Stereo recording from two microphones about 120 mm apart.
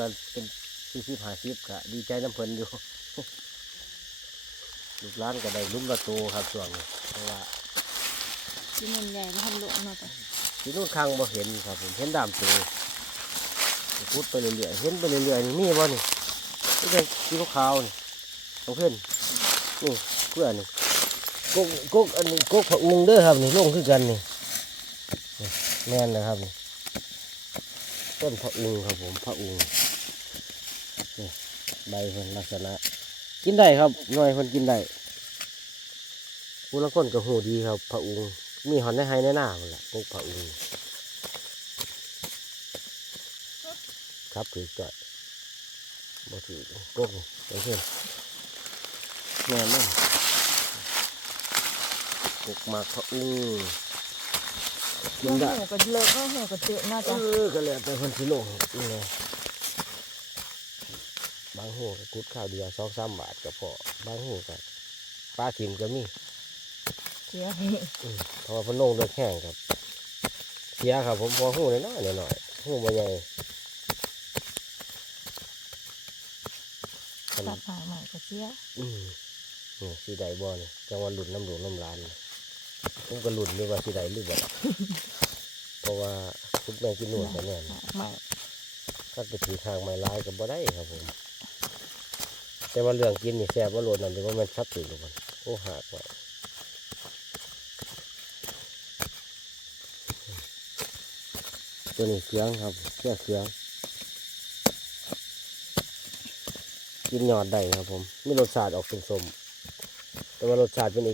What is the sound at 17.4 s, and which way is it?
Speech, centre (ahead or behind).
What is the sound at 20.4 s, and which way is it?
Speech, 10° right (ahead or behind).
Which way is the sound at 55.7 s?
20° left (ahead or behind).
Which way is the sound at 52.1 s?
15° right (ahead or behind).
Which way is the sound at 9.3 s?
45° right (ahead or behind).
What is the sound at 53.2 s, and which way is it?
Speech, 5° right (ahead or behind).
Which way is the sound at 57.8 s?
25° left (ahead or behind).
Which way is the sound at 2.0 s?
20° right (ahead or behind).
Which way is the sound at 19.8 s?
25° right (ahead or behind).